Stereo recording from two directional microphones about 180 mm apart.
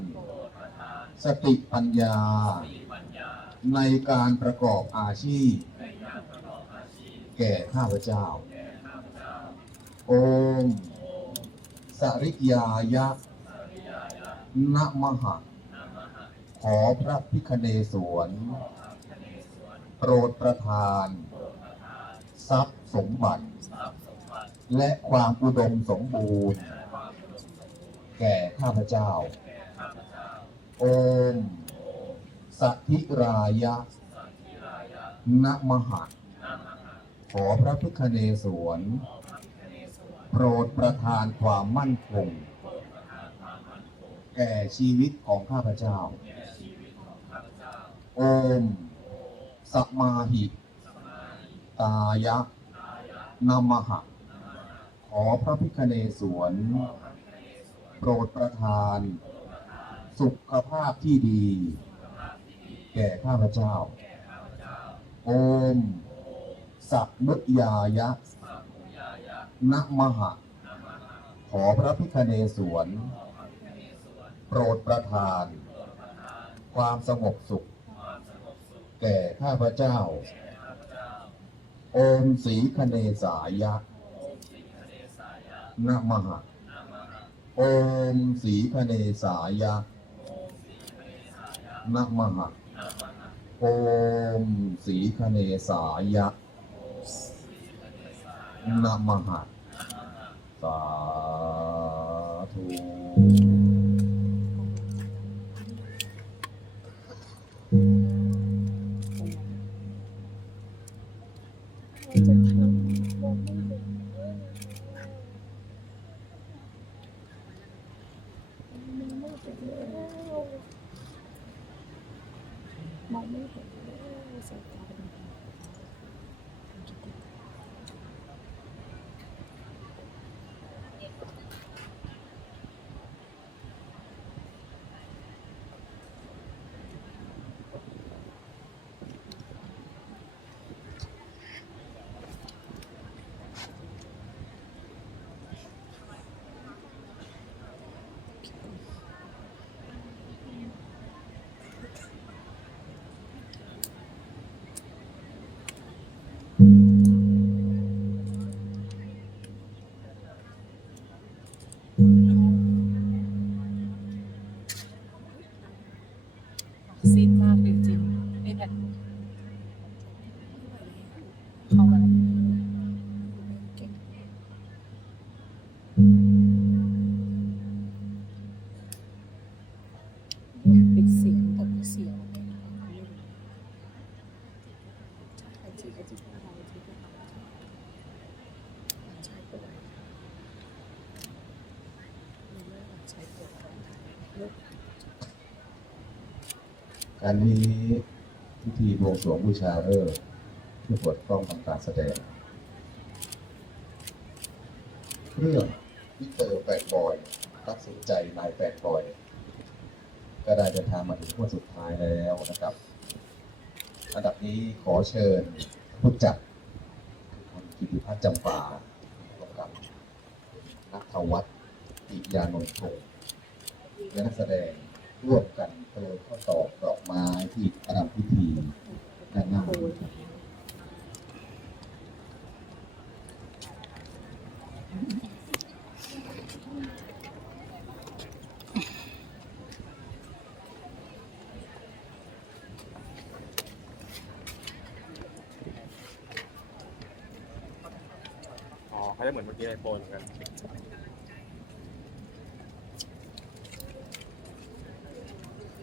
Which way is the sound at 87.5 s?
25° left (ahead or behind).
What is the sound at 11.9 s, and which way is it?
Speech, 20° left (ahead or behind).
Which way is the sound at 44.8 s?
25° left (ahead or behind).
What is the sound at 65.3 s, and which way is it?
Speech, 25° left (ahead or behind).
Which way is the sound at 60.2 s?
25° left (ahead or behind).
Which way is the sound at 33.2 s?
25° left (ahead or behind).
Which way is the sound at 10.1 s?
25° left (ahead or behind).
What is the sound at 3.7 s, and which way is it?
Speech, 25° left (ahead or behind).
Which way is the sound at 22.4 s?
25° left (ahead or behind).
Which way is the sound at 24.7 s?
20° left (ahead or behind).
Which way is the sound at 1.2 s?
25° left (ahead or behind).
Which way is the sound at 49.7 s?
25° left (ahead or behind).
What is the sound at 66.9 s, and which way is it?
Speech, 25° left (ahead or behind).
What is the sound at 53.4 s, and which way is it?
Speech, 20° left (ahead or behind).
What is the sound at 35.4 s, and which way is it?
Speech, 25° left (ahead or behind).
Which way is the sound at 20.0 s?
25° left (ahead or behind).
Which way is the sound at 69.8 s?
20° left (ahead or behind).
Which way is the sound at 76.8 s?
25° left (ahead or behind).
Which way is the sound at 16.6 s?
25° left (ahead or behind).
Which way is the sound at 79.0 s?
25° left (ahead or behind).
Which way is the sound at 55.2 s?
25° left (ahead or behind).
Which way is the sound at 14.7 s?
20° left (ahead or behind).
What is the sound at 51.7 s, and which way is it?
Speech, 20° left (ahead or behind).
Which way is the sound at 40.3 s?
20° left (ahead or behind).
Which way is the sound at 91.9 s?
25° left (ahead or behind).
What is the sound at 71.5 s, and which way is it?
Speech, 25° left (ahead or behind).